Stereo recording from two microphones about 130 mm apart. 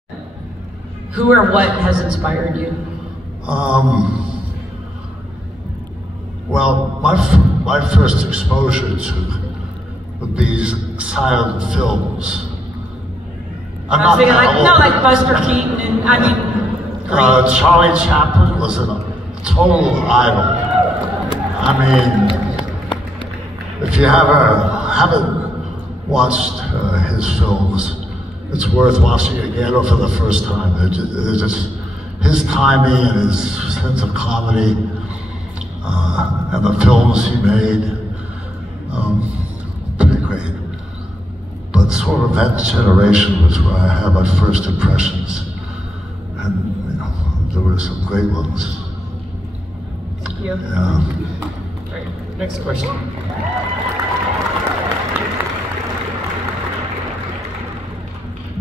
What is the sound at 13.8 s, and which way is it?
A man's voice, 5° right (ahead or behind).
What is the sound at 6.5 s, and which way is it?
A man's voice, 5° right (ahead or behind).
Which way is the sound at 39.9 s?
10° right (ahead or behind).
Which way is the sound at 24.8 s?
5° right (ahead or behind).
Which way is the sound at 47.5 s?
5° right (ahead or behind).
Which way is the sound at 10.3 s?
10° right (ahead or behind).